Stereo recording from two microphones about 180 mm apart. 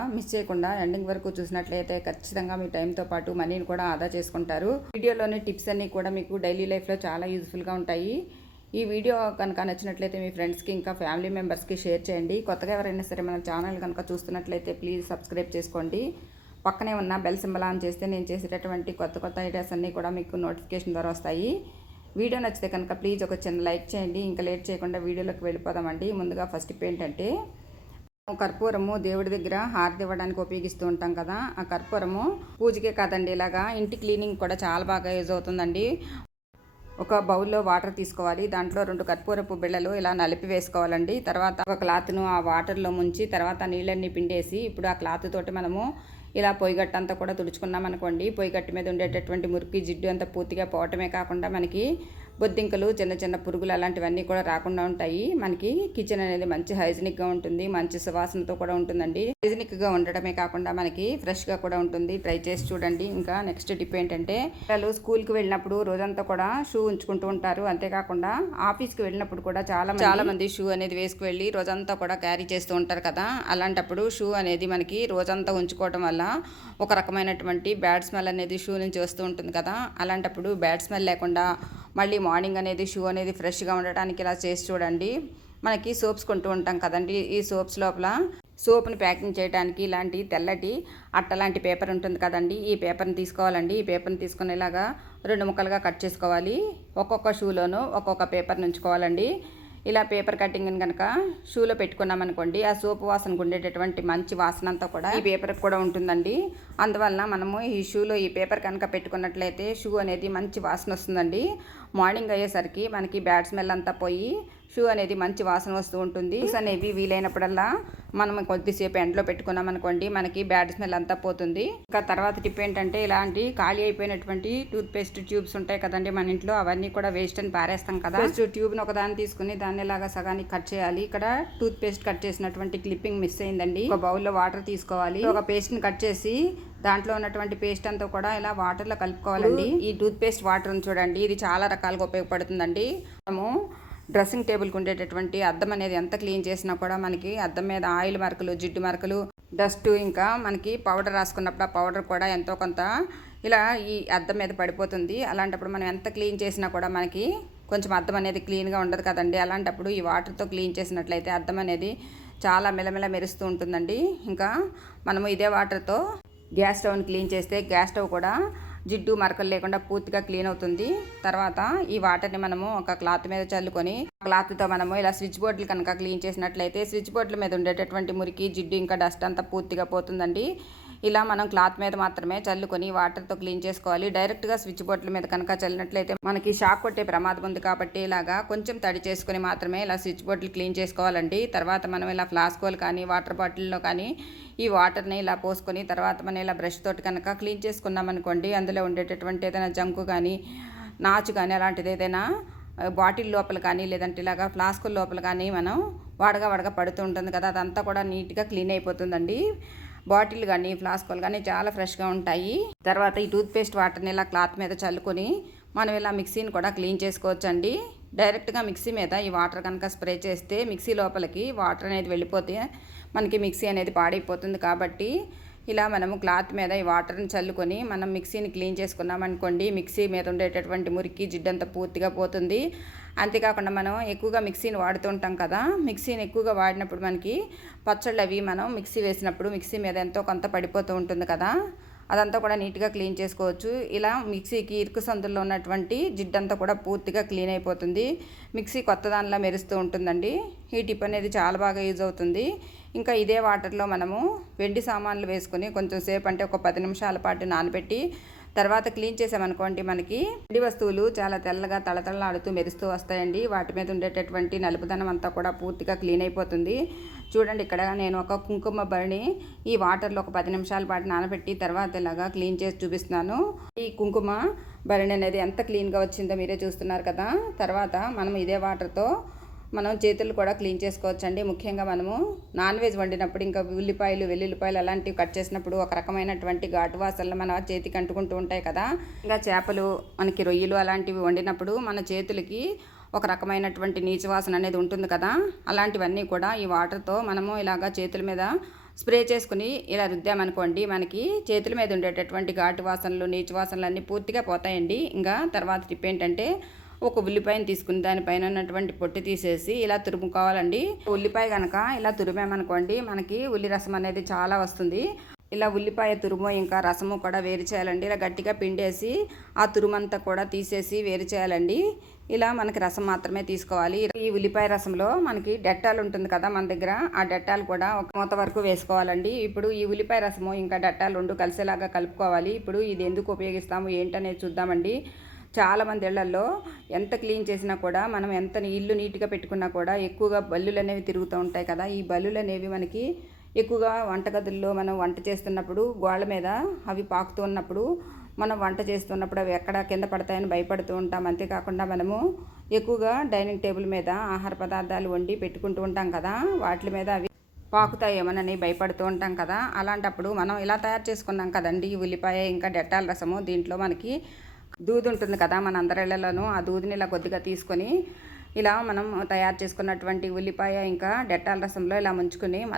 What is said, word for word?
Miss చేయకుండా ending వరకు చూసినట్లయితే ఖచ్చితంగా మీ టైంతో పాటు మనీని కూడా ఆదా చేసుకుంటారు. వీడియోలోని టిప్స్ అన్నీ కూడా మీకు డైలీ లైఫ్లో చాలా యూజ్ఫుల్గా ఉంటాయి. ఈ వీడియో కనుక నచ్చినట్లయితే మీ ఫ్రెండ్స్కి ఇంకా ఫ్యామిలీ మెంబర్స్కి షేర్ చేయండి. కొత్తగా ఎవరైనా సరే మన ఛానల్ కనుక చూస్తున్నట్లయితే ప్లీజ్ సబ్స్క్రైబ్ చేసుకోండి. పక్కనే ఉన్న బెల్ సింబల్ ఆన్ చేస్తే నేను చేసేటటువంటి కొత్త కొత్త ఐడియాస్ అన్నీ కూడా మీకు నోటిఫికేషన్ ద్వారా వస్తాయి. వీడియో నచ్చితే కనుక ప్లీజ్ ఒక చిన్న లైక్ చేయండి. ఇంకా లేట్ చేయకుండా వీడియోలోకి వెళ్ళిపోదామండి. ముందుగా ఫస్ట్ టిప్ ఏంటంటే, కర్పూరము దేవుడి దగ్గర హారతి ఇవ్వడానికి ఉపయోగిస్తూ ఉంటాం కదా. ఆ కర్పూరము పూజకే కాదండి, ఇలాగా ఇంటి క్లీనింగ్ కూడా చాలా బాగా యూజ్ అవుతుందండి. ఒక బౌల్లో వాటర్ తీసుకోవాలి. దాంట్లో రెండు కర్పూరపు బిళ్ళలు ఇలా నలిపి వేసుకోవాలండి. తర్వాత ఒక క్లాత్ను ఆ వాటర్లో ముంచి తర్వాత నీళ్ళన్నీ పిండేసి ఇప్పుడు ఆ క్లాత్ తోటి మనము ఇలా పొయ్యిగట్టు అంతా కూడా తుడుచుకున్నాం అనుకోండి, పొయ్యిగట్టు మీద ఉండేటటువంటి మురికి జిడ్డు అంతా పూర్తిగా పోవటమే కాకుండా మనకి బొద్దింకలు, చిన్న చిన్న పురుగులు అలాంటివన్నీ కూడా రాకుండా ఉంటాయి. మనకి కిచెన్ అనేది మంచి హైజీనిక్గా ఉంటుంది, మంచి సువాసనతో కూడా ఉంటుందండి. హైజీనిక్గా ఉండటమే కాకుండా మనకి ఫ్రెష్గా కూడా ఉంటుంది. ట్రై చేసి చూడండి. ఇంకా నెక్స్ట్ టిప్ ఏంటంటే, పిల్లలు స్కూల్కి వెళ్ళినప్పుడు రోజంతా కూడా షూ ఉంచుకుంటూ ఉంటారు. అంతేకాకుండా ఆఫీస్కి వెళ్ళినప్పుడు కూడా చాలా చాలా మంది షూ అనేది వేసుకు వెళ్ళి రోజంతా కూడా క్యారీ చేస్తూ ఉంటారు కదా. అలాంటప్పుడు షూ అనేది మనకి రోజంతా ఉంచుకోవడం వల్ల ఒక రకమైనటువంటి బ్యాడ్ స్మెల్ అనేది షూ నుంచి వస్తూ ఉంటుంది కదా. అలాంటప్పుడు బ్యాడ్ స్మెల్ లేకుండా మళ్ళీ మార్నింగ్ అనేది షూ అనేది ఫ్రెష్గా ఉండటానికి ఇలా చేసి చూడండి. మనకి సోప్స్ కొంటూ ఉంటాం కదండి. ఈ సోప్స్ లోపల సోప్ని ప్యాకింగ్ చేయడానికి ఇలాంటి తెల్లటి అట్టలాంటి పేపర్ ఉంటుంది కదండి. ఈ పేపర్ని తీసుకోవాలండి. ఈ పేపర్ని తీసుకుని ఇలాగా రెండు ముక్కలుగా కట్ చేసుకోవాలి. ఒక్కొక్క షూలోనూ ఒక్కొక్క పేపర్ని ఉంచుకోవాలండి. ఇలా పేపర్ కటింగ్ని కనుక షూలో పెట్టుకున్నామనుకోండి, ఆ సోపు వాసనకు ఉండేటటువంటి మంచి వాసన అంతా కూడా ఈ పేపర్కి కూడా ఉంటుందండి. అందువలన మనము ఈ షూలో ఈ పేపర్ కనుక పెట్టుకున్నట్లయితే షూ అనేది మంచి వాసన వస్తుందండి. మార్నింగ్ అయ్యేసరికి మనకి బ్యాడ్ స్మెల్ అంతా పోయి షూ అనేది మంచి వాసన వస్తూ ఉంటుంది. షూస్ అనేవి వీలైనప్పుడల్లా మనం కొద్దిసేపు ఎండలో పెట్టుకున్నాం అనుకోండి, మనకి బ్యాడ్ స్మెల్ అంతా పోతుంది. ఇంకా తర్వాత టిప్ ఏంటంటే, ఇలాంటి ఖాళీ అయిపోయినటువంటి టూత్ పేస్ట్ ట్యూబ్స్ ఉంటాయి కదండి మన ఇంట్లో, అవన్నీ కూడా వేస్ట్ అని పారేస్తాం కదా. ట్యూబ్ని ఒకదాన్ని తీసుకుని దాన్ని ఇలాగా సగానికి కట్ చేయాలి. ఇక్కడ టూత్ పేస్ట్ కట్ చేసినటువంటి క్లిప్పింగ్ మిస్ అయిందండి. ఒక బౌల్లో వాటర్ తీసుకోవాలి. ఒక పేస్ట్ని కట్ చేసి దాంట్లో ఉన్నటువంటి పేస్ట్ అంతా కూడా ఇలా వాటర్లో కలుపుకోవాలండి. ఈ టూత్ పేస్ట్ వాటర్ని చూడండి, ఇది చాలా రకాలుగా ఉపయోగపడుతుందండి. మనము డ్రెస్సింగ్ టేబుల్కి ఉండేటటువంటి అద్దం అనేది ఎంత క్లీన్ చేసినా కూడా మనకి అద్దం మీద ఆయిల్ మరకలు, జిడ్డు మరకలు, డస్ట్, ఇంకా మనకి పౌడర్ రాసుకున్నప్పుడు ఆ పౌడర్ కూడా ఎంతో కొంత ఇలా ఈ అద్దం మీద పడిపోతుంది. అలాంటప్పుడు మనం ఎంత క్లీన్ చేసినా కూడా మనకి కొంచెం అద్దం అనేది క్లీన్గా ఉండదు కదండి. అలాంటప్పుడు ఈ వాటర్తో క్లీన్ చేసినట్లయితే అద్దం అనేది చాలా మెలమెల మెరుస్తూ ఉంటుందండి. ఇంకా మనము ఇదే వాటర్తో గ్యాస్ స్టవ్ని క్లీన్ చేస్తే గ్యాస్ స్టవ్ కూడా జిడ్డు మరకలు లేకుండా పూర్తిగా క్లీన్ అవుతుంది. తర్వాత ఈ వాటర్ని మనము ఒక క్లాత్ మీద చల్లుకొని క్లాత్తో మనము ఇలా స్విచ్ బోర్డులు కనుక క్లీన్ చేసినట్లయితే స్విచ్ బోర్డుల మీద ఉండేటటువంటి మురికి, జిడ్డు, ఇంకా డస్ట్ అంతా పూర్తిగా పోతుందండి. ఇలా మనం క్లాత్ మీద మాత్రమే చల్లుకొని వాటర్తో క్లీన్ చేసుకోవాలి. డైరెక్ట్గా స్విచ్ బోర్డుల మీద కనుక చల్లినట్లయితే మనకి షాక్ కొట్టే ప్రమాదం ఉంది కాబట్టి ఇలాగా కొంచెం తడి చేసుకుని మాత్రమే ఇలా స్విచ్ బోర్డులు క్లీన్ చేసుకోవాలండి. తర్వాత మనం ఇలా ఫ్లాస్కోలు కానీ వాటర్ బాటిల్లో కానీ ఈ వాటర్ని ఇలా పోసుకొని తర్వాత మనం ఇలా బ్రష్ తోటి కనుక క్లీన్ చేసుకున్నాం అనుకోండి, అందులో ఉండేటటువంటి ఏదైనా జంకు కానీ నాచు కానీ అలాంటిది ఏదైనా బాటిల్ లోపల కానీ లేదంటే ఇలాగా ఫ్లాస్కుల లోపల కానీ మనం వాడగా వాడగా పడుతూ ఉంటుంది కదా, అదంతా కూడా నీట్గా క్లీన్ అయిపోతుందండి. బాటిల్ కానీ ఫ్లాస్కులు కానీ చాలా ఫ్రెష్గా ఉంటాయి. తర్వాత ఈ టూత్పేస్ట్ వాటర్ని ఇలా క్లాత్ మీద చల్లుకొని మనం ఇలా మిక్సీని కూడా క్లీన్ చేసుకోవచ్చండి. డైరెక్ట్గా మిక్సీ మీద ఈ వాటర్ కనుక స్ప్రే చేస్తే మిక్సీ లోపలికి వాటర్ అనేది వెళ్ళిపోతే మనకి మిక్సీ అనేది పాడైపోతుంది. కాబట్టి ఇలా మనము క్లాత్ మీద ఈ వాటర్ని చల్లుకొని మనం మిక్సీని క్లీన్ చేసుకున్నామనుకోండి, మిక్సీ మీద ఉండేటటువంటి మురికి జిడ్డంతా పూర్తిగా పోతుంది. అంతేకాకుండా మనం ఎక్కువగా మిక్సీని వాడుతుంటాం కదా, మిక్సీని ఎక్కువగా వాడినప్పుడు మనకి పచ్చళ్ళు అవి మనం మిక్సీ వేసినప్పుడు మిక్సీ మీద ఎంతో కొంత పడిపోతూ ఉంటుంది కదా, అదంతా కూడా నీట్గా క్లీన్ చేసుకోవచ్చు. ఇలా మిక్సీకి ఇరుకు సందుల్లో ఉన్నటువంటి జిడ్డంతా కూడా పూర్తిగా క్లీన్ అయిపోతుంది. మిక్సీ కొత్త దానిలా మెరుస్తూ ఉంటుందండి. ఈ టిప్ అనేది చాలా బాగా యూజ్ అవుతుంది. ఇంకా ఇదే వాటర్లో మనము వెండి సామాన్లు వేసుకొని కొంచెం సేపు అంటే ఒక పది నిమిషాల పాటు నానబెట్టి తర్వాత క్లీన్ చేసామనుకోండి, మనకి వెండి వస్తువులు చాలా తెల్లగా తళతళలాడుతూ మెరుస్తూ వస్తాయండి. వాటి మీద ఉండేటటువంటి నలుపుదనం అంతా కూడా పూర్తిగా క్లీన్ అయిపోతుంది. చూడండి, ఇక్కడ నేను ఒక కుంకుమ బరిని ఈ వాటర్లో ఒక పది నిమిషాల పాటు నానబెట్టి తర్వాత ఇలాగా క్లీన్ చేసి చూపిస్తున్నాను. ఈ కుంకుమ బరిని అనేది ఎంత క్లీన్గా వచ్చిందో మీరే చూస్తున్నారు కదా. తర్వాత మనం ఇదే వాటర్తో మనం చేతులు కూడా క్లీన్ చేసుకోవచ్చండి. ముఖ్యంగా మనము నాన్ వెజ్ వండినప్పుడు ఇంకా ఉల్లిపాయలు వెల్లుల్లిపాయలు అలాంటివి కట్ చేసినప్పుడు ఒక రకమైనటువంటి ఘాటు వాసనలు మన చేతికి అంటుకుంటూ ఉంటాయి కదా. ఇంకా చేపలు మనకి రొయ్యలు అలాంటివి వండినప్పుడు మన చేతులకి ఒక రకమైనటువంటి నీచు వాసన అనేది ఉంటుంది కదా. అలాంటివన్నీ కూడా ఈ వాటర్తో మనము ఇలాగా చేతుల మీద స్ప్రే చేసుకుని ఇలా రుద్దామనుకోండి, మనకి చేతుల మీద ఉండేటటువంటి ఘాటు వాసనలు నీచు వాసనలు అన్నీ పూర్తిగా పోతాయండి. ఇంకా తర్వాత టిప్ ఏంటంటే, ఒక ఉల్లిపాయను తీసుకుని దానిపైన ఉన్నటువంటి పొట్టు తీసేసి ఇలా తురుముకోవాలండి. ఉల్లిపాయ కనుక ఇలా తురిమామనుకోండి, మనకి ఉల్లి రసం అనేది చాలా వస్తుంది. ఇలా ఉల్లిపాయ తురుము ఇంకా రసము కూడా వేరు చేయాలండి. ఇలా గట్టిగా పిండేసి ఆ తురుమంతా కూడా తీసేసి వేరు చేయాలండి. ఇలా మనకి రసం మాత్రమే తీసుకోవాలి. ఈ ఉల్లిపాయ రసంలో మనకి డెట్టాల్ ఉంటుంది కదా మన దగ్గర, ఆ డెట్టాల్ కూడా ఒక మూత వరకు వేసుకోవాలండి. ఇప్పుడు ఈ ఉల్లిపాయ రసము ఇంకా డెట్టాల్ రెండు కలిసేలాగా కలుపుకోవాలి. ఇప్పుడు ఇది ఎందుకు ఉపయోగిస్తాము ఏంటనేది చూద్దామండి. చాలామంది ఇళ్లల్లో ఎంత క్లీన్ చేసినా కూడా, మనం ఎంత ఇల్లు నీట్గా పెట్టుకున్నా కూడా ఎక్కువగా బల్లులు అనేవి తిరుగుతూ ఉంటాయి కదా. ఈ బల్లులు అనేవి మనకి ఎక్కువగా వంటగదుల్లో మనం వంట చేస్తున్నప్పుడు గోళ్ళ మీద అవి పాకుతూ ఉన్నప్పుడు మనం వంట చేస్తున్నప్పుడు అవి ఎక్కడ కింద పడతాయని భయపడుతూ ఉంటాం. అంతేకాకుండా మనము ఎక్కువగా డైనింగ్ టేబుల్ మీద ఆహార పదార్థాలు వండి పెట్టుకుంటూ ఉంటాం కదా, వాటి మీద అవి పాకుతాయేమోనని భయపడుతూ ఉంటాం కదా. అలాంటప్పుడు మనం ఇలా తయారు చేసుకున్నాం కదండి ఉల్లిపాయ ఇంకా డెట్టాల్ రసము. దీంట్లో మనకి దూది ఉంటుంది కదా మన అందరి ఇళ్లలోనూ, ఆ దూదిని ఇలా కొద్దిగా తీసుకొని ఇలా మనం తయారు చేసుకున్నటువంటి ఉల్లిపాయ ఇంకా డెట్టాల్ రసంలో ఇలా ముంచుకొని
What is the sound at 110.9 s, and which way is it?
A woman's voice, 70° right (ahead or behind).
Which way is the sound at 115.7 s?
10° right (ahead or behind).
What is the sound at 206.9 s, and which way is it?
A woman's voice, 65° right (ahead or behind).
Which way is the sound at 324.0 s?
10° right (ahead or behind).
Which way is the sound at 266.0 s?
10° right (ahead or behind).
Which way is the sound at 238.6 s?
65° right (ahead or behind).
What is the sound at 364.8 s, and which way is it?
A woman's voice, 10° right (ahead or behind).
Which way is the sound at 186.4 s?
10° right (ahead or behind).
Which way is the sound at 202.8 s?
5° right (ahead or behind).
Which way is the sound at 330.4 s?
80° right.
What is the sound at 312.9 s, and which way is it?
A woman's voice, 75° right (ahead or behind).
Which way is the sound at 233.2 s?
5° right (ahead or behind).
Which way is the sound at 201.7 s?
65° right (ahead or behind).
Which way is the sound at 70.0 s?
5° right (ahead or behind).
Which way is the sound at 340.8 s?
15° right (ahead or behind).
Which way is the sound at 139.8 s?
10° right (ahead or behind).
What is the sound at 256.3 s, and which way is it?
A woman's voice, 5° right (ahead or behind).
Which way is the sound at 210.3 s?
5° right (ahead or behind).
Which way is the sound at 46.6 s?
10° right (ahead or behind).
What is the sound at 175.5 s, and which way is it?
Speech, 65° right (ahead or behind).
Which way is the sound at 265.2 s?
15° left (ahead or behind).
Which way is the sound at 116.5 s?
10° right (ahead or behind).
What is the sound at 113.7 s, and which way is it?
A woman's voice, 70° right (ahead or behind).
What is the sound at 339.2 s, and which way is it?
Speech, 10° right (ahead or behind).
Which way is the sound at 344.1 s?
10° right (ahead or behind).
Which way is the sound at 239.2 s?
5° right (ahead or behind).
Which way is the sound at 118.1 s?
Centre (ahead or behind).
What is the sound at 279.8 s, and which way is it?
A woman's voice, 5° right (ahead or behind).